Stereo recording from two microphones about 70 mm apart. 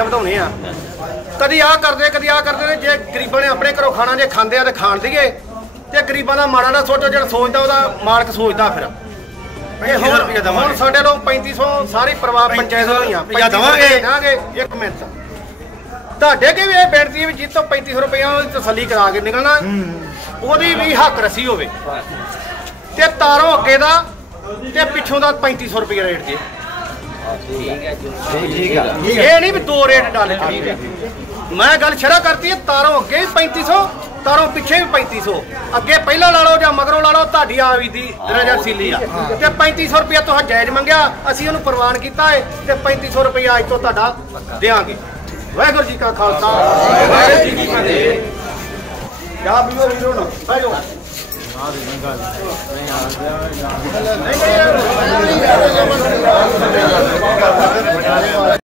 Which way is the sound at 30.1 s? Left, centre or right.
Right.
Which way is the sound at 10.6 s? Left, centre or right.
Right.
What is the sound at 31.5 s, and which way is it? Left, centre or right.
A man's voice, centre.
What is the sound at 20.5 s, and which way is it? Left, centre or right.
A man's voice, centre.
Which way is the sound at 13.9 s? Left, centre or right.
Right.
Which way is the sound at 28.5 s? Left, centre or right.
Left.